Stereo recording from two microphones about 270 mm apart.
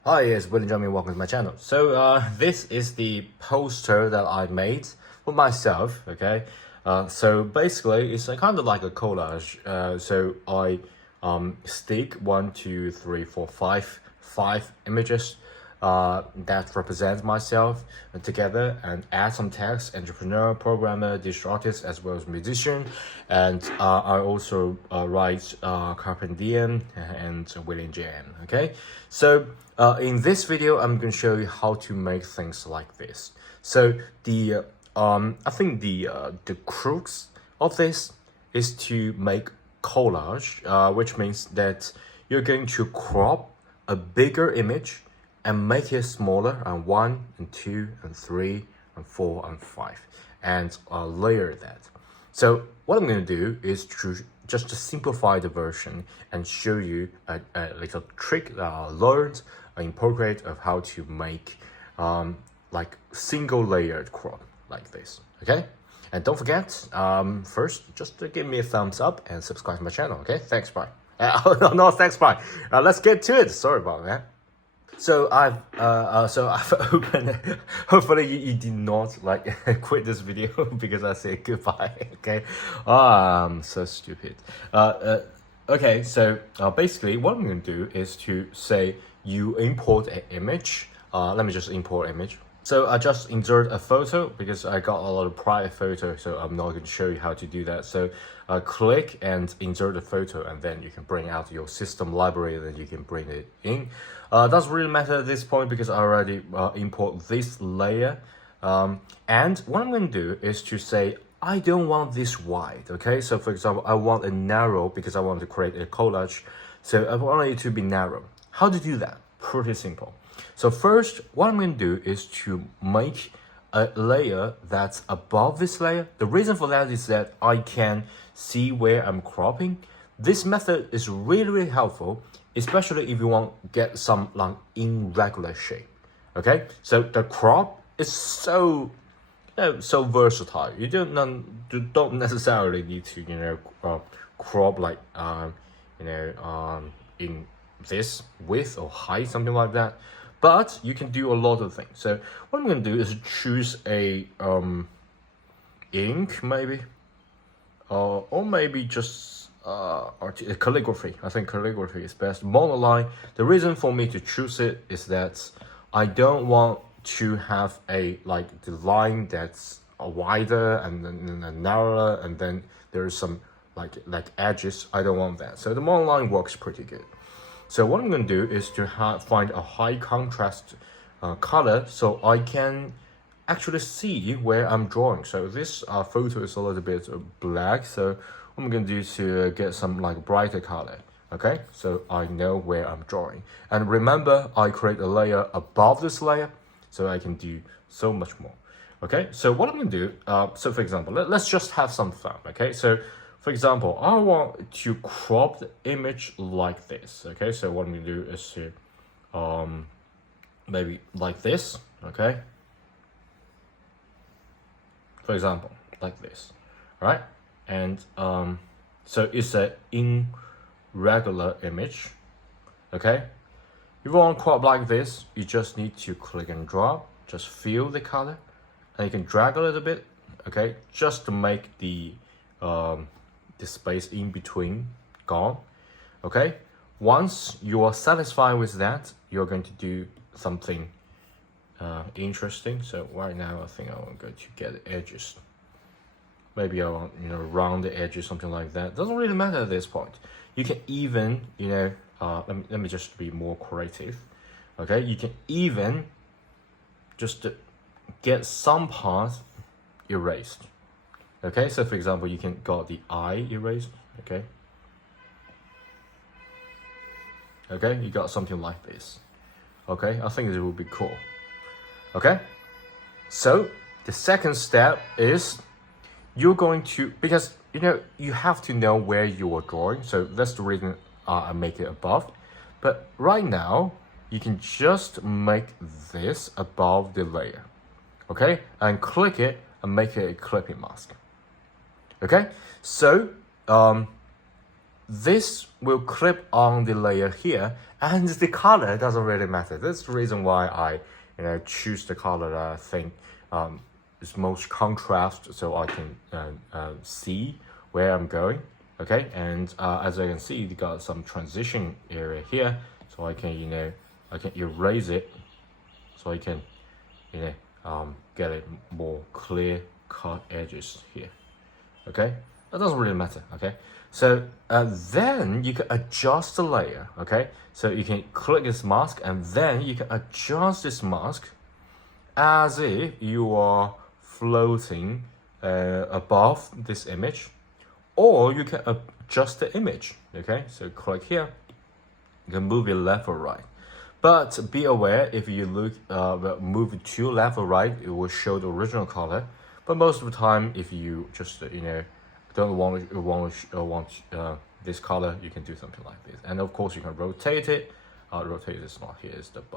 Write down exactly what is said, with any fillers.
Hi, yes, William Jommy, welcome to my channel. So uh, this is the poster that I made for myself, okay? Uh, so basically, it's a kind of like a collage. Uh, so I um, stick one, two, three, four, five, five images uh, that represent myself together and add some text, entrepreneur, programmer, digital artist, as well as musician. And uh, I also uh, write uh, Carpe Diem and William J M, okay? So uh, in this video, I'm going to show you how to make things like this. So the uh, um, I think the uh, the crux of this is to make collage, uh, which means that you're going to crop a bigger image and make it smaller, and one and two and three and four and five, and uh, layer that. So what I'm going to do is to just to simplify the version and show you a, a little trick that I learned in Procreate of how to make um, like single layered crop like this, okay? And don't forget, um, first, just uh, give me a thumbs up and subscribe to my channel, okay? Thanks, bye. Uh, oh, no, no, thanks, bye. Uh, let's get to it. Sorry about that. So I've uh, uh so I've opened it. Hopefully you, you did not like quit this video because I say goodbye. Okay, oh, I'm so stupid. Uh, uh okay, so uh, basically what I'm going to do is to say you import an image. Uh, let me just import image. So I just insert a photo because I got a lot of private photos, so I'm not going to show you how to do that. So uh, click and insert a photo, and then you can bring out your system library, and then you can bring it in. Uh, doesn't really matter at this point because I already uh, import this layer. Um, and what I'm going to do is to say, I don't want this wide, okay? So for example, I want a narrow because I want to create a collage. So I want it to be narrow. How to do that? Pretty simple. So first, what I'm going to do is to make a layer that's above this layer. The reason for that is that I can see where I'm cropping. This method is really, really helpful, especially if you want to get some like irregular shape, okay? So the crop is so, you know, so versatile. You don't, you don't necessarily need to, you know, uh, crop like, um, you know, um, in this width or height, something like that. But you can do a lot of things. So what I'm going to do is choose a um, ink, maybe, uh, or maybe just uh, calligraphy. I think calligraphy is best. Monoline. The reason for me to choose it is that I don't want to have a like the line that's wider and then and narrower, and then there's some like like edges. I don't want that. So the monoline works pretty good. So what I'm going to do is to have, find a high contrast uh, color so I can actually see where I'm drawing. So this uh, photo is a little bit black, so what I'm gonna do to get some like brighter color. Okay, so I know where I'm drawing. And remember, I create a layer above this layer, so I can do so much more. Okay, so what I'm gonna do, uh, so for example, let, let's just have some fun. Okay, so for example, I want to crop the image like this. Okay, so what I'm gonna do is to um, maybe like this. Okay, for example, like this. All right, and um, so it's a in regular image. Okay, if you want to crop like this, you just need to click and drop, just fill the color, and you can drag a little bit, okay, just to make the um, the space in between gone. Okay, once you are satisfied with that, you're going to do something uh, interesting. So right now I think I want to go to get the edges. Maybe I want, you know, round the edges, something like that. Doesn't really matter at this point. You can even, you know, uh, let me, let me just be more creative. Okay, you can even just get some parts erased. Okay, so for example, you can got the eye erased. Okay. Okay, you got something like this. Okay, I think it will be cool. Okay, so the second step is you're going to, because you know you have to know where you are drawing, so that's the reason uh, I make it above. But right now you can just make this above the layer, okay, and click it and make it a clipping mask. Okay, so um, this will clip on the layer here, and the color doesn't really matter. That's the reason why I, you know, choose the color that I think um, is most contrast, so I can uh, uh, see where I'm going. Okay, and uh, as I can see, you got some transition area here, so I can, you know, I can erase it, so I can, you know, um, get it more clear cut edges here. Okay, that doesn't really matter. Okay, so uh, then you can adjust the layer. Okay, so you can click this mask, and then you can adjust this mask as if you are floating uh, above this image, or you can adjust the image. Okay, so click here, you can move it left or right, but be aware, if you look uh, move it to left or right, it will show the original color. But most of the time, if you just uh, you know don't want to want uh, want uh, this color, you can do something like this. And of course, you can rotate it. Uh, rotate this one. Here is the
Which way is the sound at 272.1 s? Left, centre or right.
Centre.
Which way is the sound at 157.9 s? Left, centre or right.
Centre.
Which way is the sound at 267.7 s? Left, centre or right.
Centre.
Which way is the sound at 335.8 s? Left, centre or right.
Centre.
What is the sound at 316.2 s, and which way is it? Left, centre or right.
Speech, centre.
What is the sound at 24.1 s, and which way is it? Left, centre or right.
Speech, centre.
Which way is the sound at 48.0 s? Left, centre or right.
Centre.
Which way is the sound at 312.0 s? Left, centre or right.
Centre.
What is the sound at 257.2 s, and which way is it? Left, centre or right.
Speech, left.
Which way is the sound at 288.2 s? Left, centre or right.
Centre.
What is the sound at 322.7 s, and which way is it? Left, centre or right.
Speech, centre.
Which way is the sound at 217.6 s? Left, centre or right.
Left.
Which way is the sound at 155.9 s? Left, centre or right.
Centre.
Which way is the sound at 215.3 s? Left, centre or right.
Left.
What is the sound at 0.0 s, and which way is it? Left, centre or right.
Speech, centre.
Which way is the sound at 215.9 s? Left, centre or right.
Left.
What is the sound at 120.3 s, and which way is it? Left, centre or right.
Speech, centre.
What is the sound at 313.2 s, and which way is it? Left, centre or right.
Speech, centre.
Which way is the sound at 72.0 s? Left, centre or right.
Centre.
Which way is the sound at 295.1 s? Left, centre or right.
Centre.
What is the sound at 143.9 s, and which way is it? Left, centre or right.
Speech, centre.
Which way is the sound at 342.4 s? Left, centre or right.
Centre.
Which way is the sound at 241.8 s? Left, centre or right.
Left.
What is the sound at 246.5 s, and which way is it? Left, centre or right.
Speech, centre.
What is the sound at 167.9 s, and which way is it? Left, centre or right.
Speech, centre.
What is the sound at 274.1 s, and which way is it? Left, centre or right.
Speech, centre.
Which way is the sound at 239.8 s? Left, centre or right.
Centre.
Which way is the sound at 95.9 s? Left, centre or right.
Centre.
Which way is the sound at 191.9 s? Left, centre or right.
Centre.